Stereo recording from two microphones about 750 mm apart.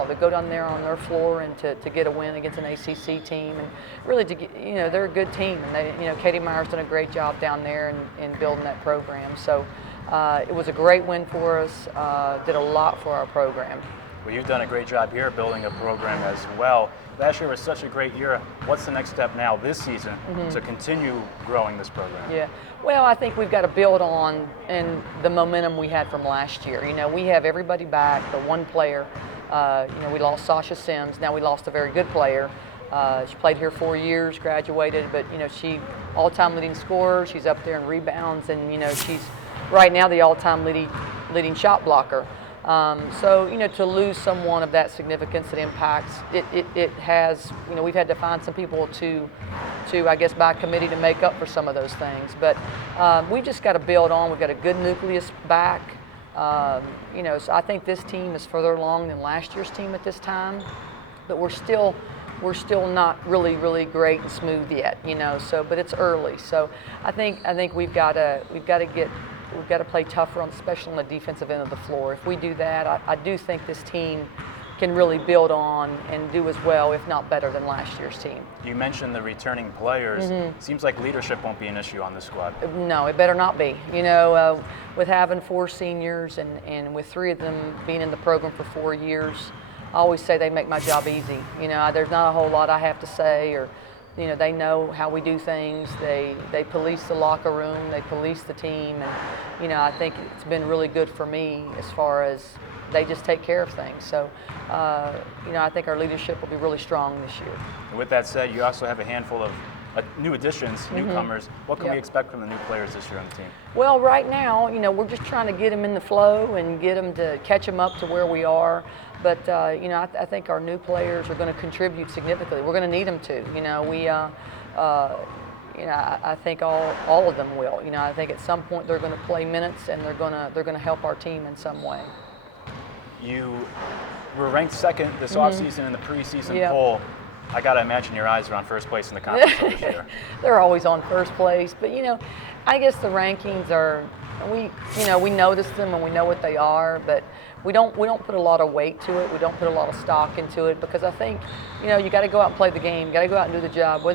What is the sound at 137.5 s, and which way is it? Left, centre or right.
Speech, left.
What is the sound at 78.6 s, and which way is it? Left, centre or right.
Speech, left.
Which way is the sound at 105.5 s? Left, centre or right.
Right.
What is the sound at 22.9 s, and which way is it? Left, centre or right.
Speech, right.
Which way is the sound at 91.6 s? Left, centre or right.
Right.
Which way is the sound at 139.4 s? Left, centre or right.
Right.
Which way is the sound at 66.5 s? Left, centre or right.
Right.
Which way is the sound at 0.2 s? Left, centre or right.
Right.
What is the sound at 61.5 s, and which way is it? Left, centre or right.
Speech, right.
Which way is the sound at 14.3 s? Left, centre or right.
Left.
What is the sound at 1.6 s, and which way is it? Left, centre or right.
Speech, right.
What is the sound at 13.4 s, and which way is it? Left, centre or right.
Speech, right.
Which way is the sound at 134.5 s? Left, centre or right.
Left.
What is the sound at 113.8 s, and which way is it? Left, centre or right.
Speech, right.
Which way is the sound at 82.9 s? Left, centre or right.
Right.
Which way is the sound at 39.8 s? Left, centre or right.
Right.